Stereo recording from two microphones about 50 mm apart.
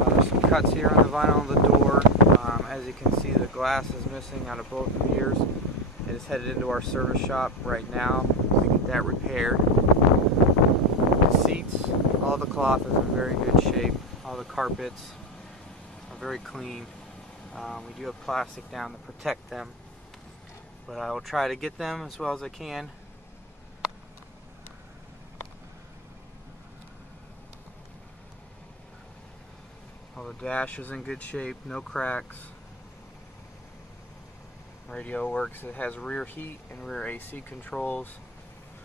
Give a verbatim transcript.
Uh, some cuts here on the vinyl of the door. Um, as you can see, the glass is missing out of both mirrors. It is headed into our service shop right now to get that repaired. The seats, all the cloth is in very good shape. All the carpets are very clean. Um, we do have plastic down to protect them, but I will try to get them as well as I can. All the dash is in good shape, no cracks. Radio works. It has rear heat and rear A C controls.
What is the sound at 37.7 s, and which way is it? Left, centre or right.
Speech, left.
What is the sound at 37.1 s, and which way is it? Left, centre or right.
Speech, left.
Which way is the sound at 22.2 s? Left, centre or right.
Centre.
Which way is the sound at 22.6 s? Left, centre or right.
Centre.